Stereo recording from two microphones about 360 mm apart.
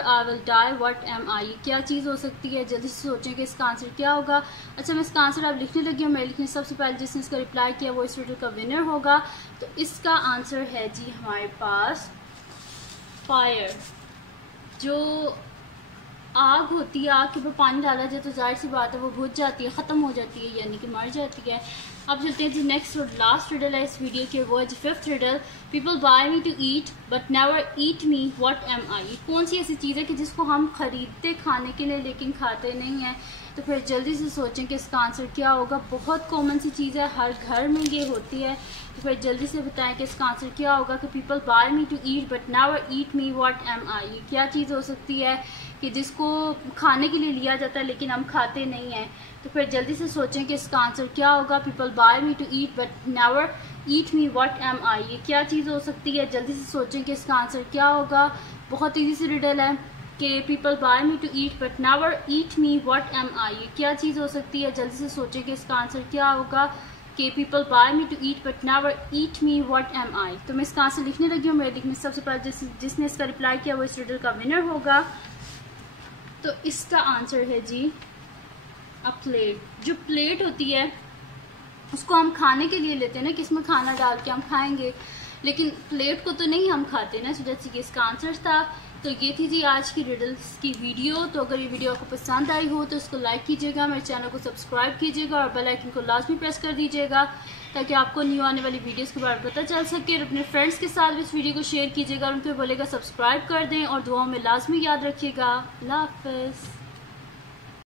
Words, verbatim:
I will die, what am आई, क्या चीज़ हो सकती है, जल्दी से सोचें कि इसका आंसर क्या होगा। अच्छा, मैं इसका आंसर अब लिखने लगी हूँ। मैं लिखने सबसे पहले जिसने इसका रिप्लाई किया वो इस रिडल का विनर होगा। तो इसका आंसर है जी हमारे पास फायर। जो आग होती है, आग के ऊपर पानी डाला जाए तो जाहिर सी बात है वो बुझ जाती है, ख़त्म हो जाती है, यानी कि मर जाती है। अब चलते हैं जी नेक्स्ट और लास्ट रिडल है इस वीडियो के, वो है जी fifth riddle. People bye me to eat but never eat me, what am आई। कौन सी ऐसी चीज़ है कि जिसको हम खरीदते खाने के लिए लेकिन खाते नहीं हैं। तो फिर जल्दी से सोचें कि इसका आंसर क्या होगा। बहुत कॉमन सी चीज़ है, हर घर में ये होती है। तो फिर जल्दी से बताएं कि इसका आंसर क्या होगा कि people bye me to eat but never eat me, what am आई। क्या चीज़ हो सकती है कि जिसको खाने के लिए लिया जाता है लेकिन हम खाते नहीं हैं। तो फिर जल्दी से सोचें कि इसका आंसर क्या होगा। People bye me to eat but never eat me, what am आई। ये क्या चीज़ हो सकती है, जल्दी से सोचें कि इसका आंसर क्या होगा। बहुत ईजी सी रिडल है कि people bye me to eat but never eat me, what am आई। ये क्या चीज़ हो सकती है, जल्दी से सोचें कि इसका आंसर क्या होगा कि people bye me to eat but never eat me, what am आई। तो मैं इसका आंसर लिखने लगी हूँ। मैं लिखने सबसे पहले जिस जिसने इसका रिप्लाई किया वो इस रिडल का विनर होगा। तो इसका आंसर है जी अ प्लेट। जो प्लेट होती है उसको हम खाने के लिए लेते हैं ना, किसमें खाना डाल के हम खाएंगे, लेकिन प्लेट को तो नहीं हम खाते ना। सो जैसे कि इसका आंसर था। तो ये थी जी आज की रिडल्स की वीडियो। तो अगर ये वीडियो आपको पसंद आई हो तो इसको लाइक कीजिएगा, मेरे चैनल को सब्सक्राइब कीजिएगा और बेल आइकन को लाजमी प्रेस कर दीजिएगा ताकि आपको न्यू आने वाली वीडियोस के बारे में पता चल सके। और अपने फ्रेंड्स के साथ भी इस वीडियो को शेयर कीजिएगा और उनको बोलेगा सब्सक्राइब कर दें और दुआओं में लाजमी याद रखिएगा। अल्लाह हाफ़िज़।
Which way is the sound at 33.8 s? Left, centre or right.
Centre.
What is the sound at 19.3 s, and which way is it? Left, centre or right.
A woman's voice, centre.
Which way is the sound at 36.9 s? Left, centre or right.
Centre.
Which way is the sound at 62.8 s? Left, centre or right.
Centre.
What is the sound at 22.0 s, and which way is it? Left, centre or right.
A woman's voice, centre.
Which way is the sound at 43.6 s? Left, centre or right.
Centre.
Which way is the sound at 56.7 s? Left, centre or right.
Centre.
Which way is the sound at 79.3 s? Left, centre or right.
Left.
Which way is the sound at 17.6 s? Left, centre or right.
Centre.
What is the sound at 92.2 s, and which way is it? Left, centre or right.
A woman's voice, centre.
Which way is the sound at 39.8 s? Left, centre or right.
Centre.